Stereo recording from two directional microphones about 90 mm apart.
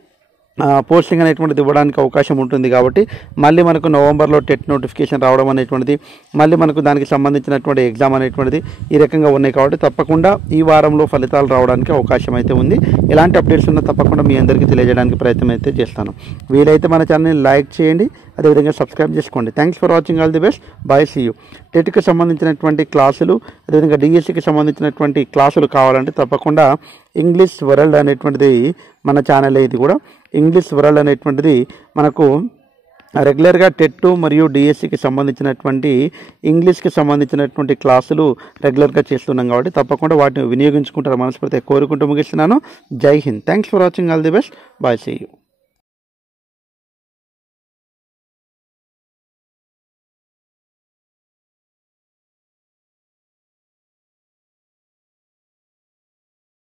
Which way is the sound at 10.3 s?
25° right (ahead or behind).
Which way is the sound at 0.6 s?
5° right (ahead or behind).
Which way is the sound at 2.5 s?
5° right (ahead or behind).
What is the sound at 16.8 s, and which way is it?
A man's voice, 20° right (ahead or behind).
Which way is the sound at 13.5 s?
20° right (ahead or behind).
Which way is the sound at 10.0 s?
15° right (ahead or behind).